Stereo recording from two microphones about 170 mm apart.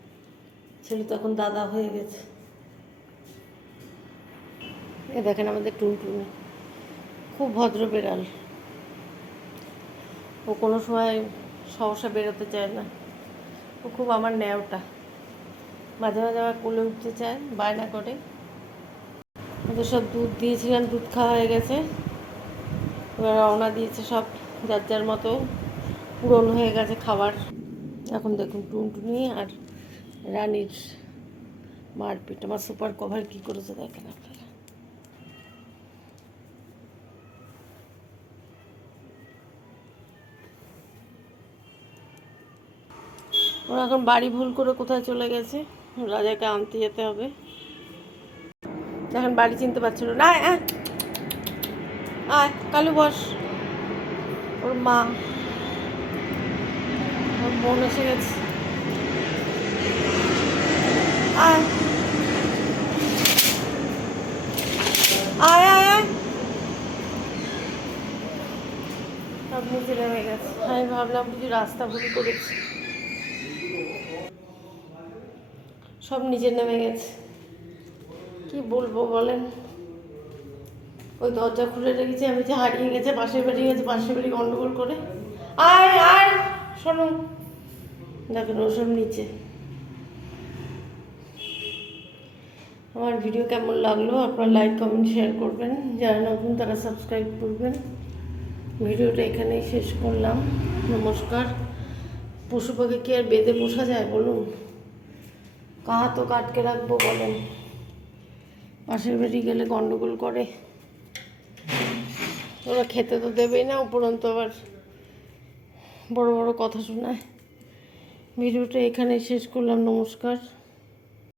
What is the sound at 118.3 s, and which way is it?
Speech, 10° right (ahead or behind).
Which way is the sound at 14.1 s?
5° right (ahead or behind).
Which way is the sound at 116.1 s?
Centre (ahead or behind).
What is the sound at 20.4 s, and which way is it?
A woman's voice, centre (ahead or behind).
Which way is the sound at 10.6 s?
5° left (ahead or behind).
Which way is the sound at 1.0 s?
5° right (ahead or behind).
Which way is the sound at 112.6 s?
Centre (ahead or behind).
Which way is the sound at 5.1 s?
Centre (ahead or behind).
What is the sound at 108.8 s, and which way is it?
Speech, 5° right (ahead or behind).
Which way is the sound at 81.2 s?
5° right (ahead or behind).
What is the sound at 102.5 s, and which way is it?
Speech, centre (ahead or behind).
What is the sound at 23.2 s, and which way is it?
A woman's voice, 5° left (ahead or behind).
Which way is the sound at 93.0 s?
5° right (ahead or behind).